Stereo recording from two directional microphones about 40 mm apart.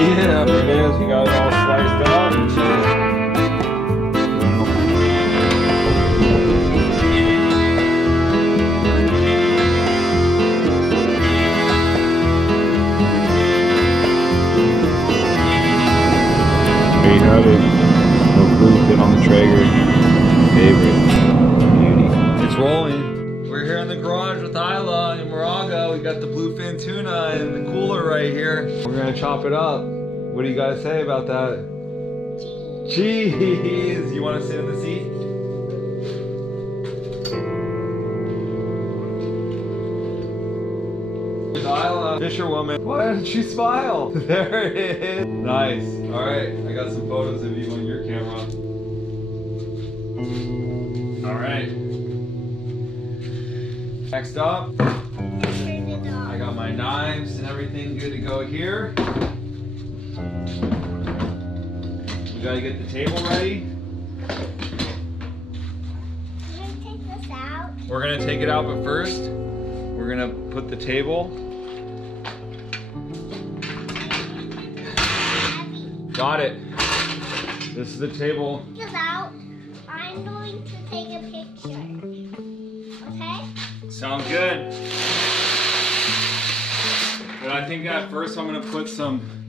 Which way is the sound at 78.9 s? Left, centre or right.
Left.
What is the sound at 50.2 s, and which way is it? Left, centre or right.
Music, centre.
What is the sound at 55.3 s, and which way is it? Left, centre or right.
Music, centre.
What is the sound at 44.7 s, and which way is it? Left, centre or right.
Music, left.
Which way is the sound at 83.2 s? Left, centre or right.
Centre.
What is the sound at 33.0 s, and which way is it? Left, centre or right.
Speech, left.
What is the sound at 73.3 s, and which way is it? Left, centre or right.
Music, left.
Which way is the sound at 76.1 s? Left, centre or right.
Left.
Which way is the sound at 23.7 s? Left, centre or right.
Left.